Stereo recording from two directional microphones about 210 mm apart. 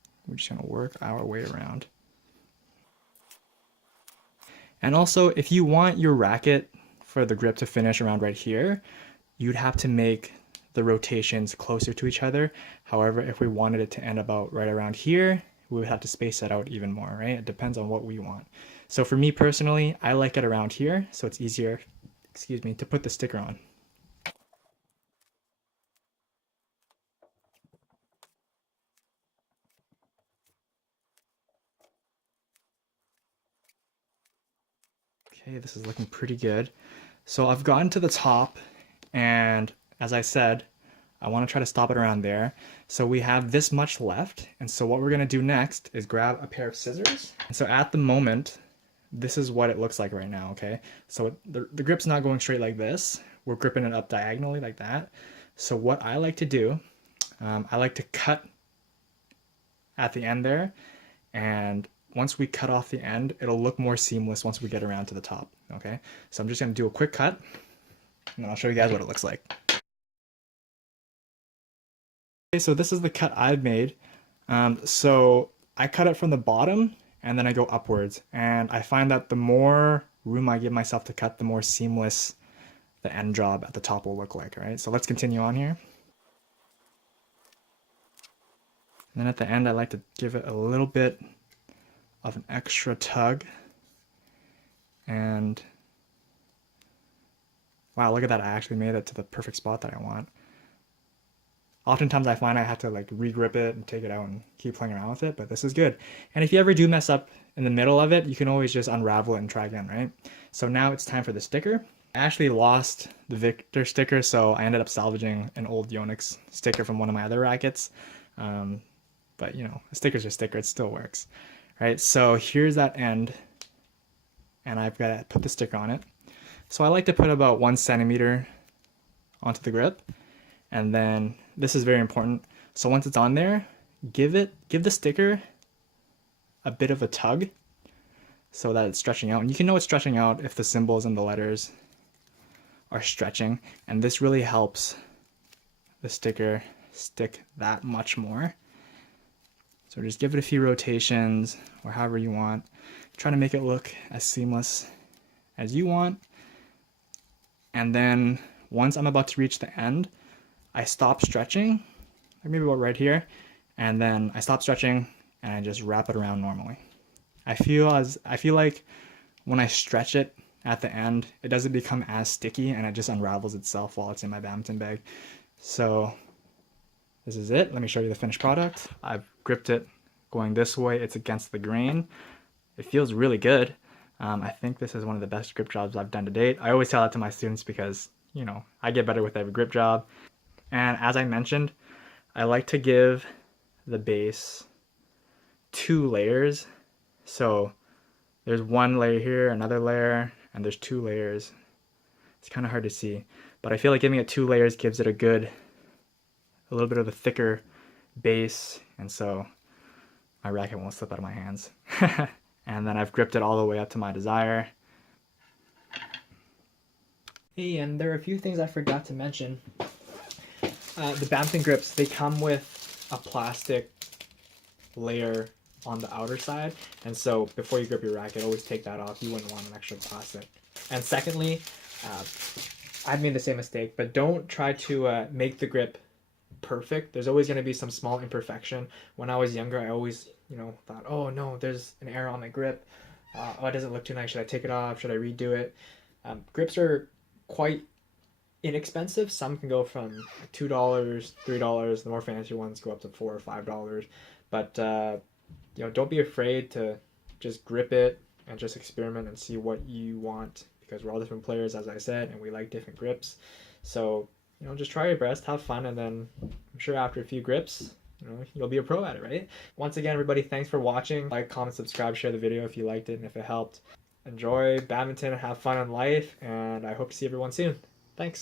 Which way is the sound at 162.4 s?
45° right (ahead or behind).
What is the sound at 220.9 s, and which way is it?
Speech, centre (ahead or behind).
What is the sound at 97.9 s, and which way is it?
Speech, 50° right (ahead or behind).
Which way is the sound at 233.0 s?
20° right (ahead or behind).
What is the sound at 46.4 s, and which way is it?
Speech, 55° right (ahead or behind).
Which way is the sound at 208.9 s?
Centre (ahead or behind).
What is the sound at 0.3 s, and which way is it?
Speech, 50° right (ahead or behind).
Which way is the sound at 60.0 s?
50° right (ahead or behind).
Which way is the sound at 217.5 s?
5° right (ahead or behind).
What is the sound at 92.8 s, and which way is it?
Speech, 50° right (ahead or behind).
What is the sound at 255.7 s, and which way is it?
Speech, centre (ahead or behind).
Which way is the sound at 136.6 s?
45° right (ahead or behind).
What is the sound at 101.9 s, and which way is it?
Speech, 45° right (ahead or behind).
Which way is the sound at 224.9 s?
Centre (ahead or behind).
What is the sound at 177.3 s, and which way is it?
Speech, 35° right (ahead or behind).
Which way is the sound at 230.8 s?
Centre (ahead or behind).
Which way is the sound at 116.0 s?
50° right (ahead or behind).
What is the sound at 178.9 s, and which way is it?
Speech, centre (ahead or behind).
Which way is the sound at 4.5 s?
45° right (ahead or behind).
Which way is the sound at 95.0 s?
50° right (ahead or behind).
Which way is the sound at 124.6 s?
45° right (ahead or behind).